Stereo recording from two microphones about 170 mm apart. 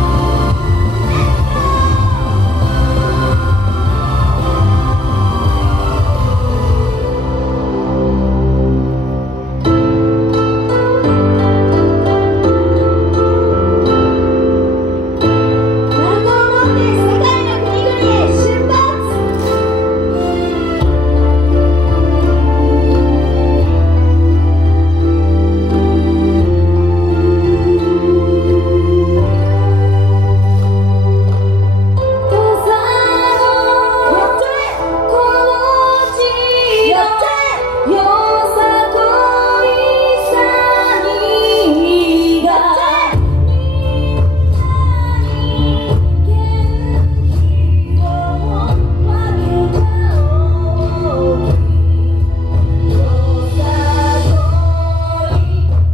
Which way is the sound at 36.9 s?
30° right (ahead or behind).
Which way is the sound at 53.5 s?
30° right (ahead or behind).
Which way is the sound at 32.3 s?
30° right (ahead or behind).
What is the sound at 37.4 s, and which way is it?
Music, 30° right (ahead or behind).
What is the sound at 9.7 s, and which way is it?
Music, 30° right (ahead or behind).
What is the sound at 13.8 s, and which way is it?
Music, 30° right (ahead or behind).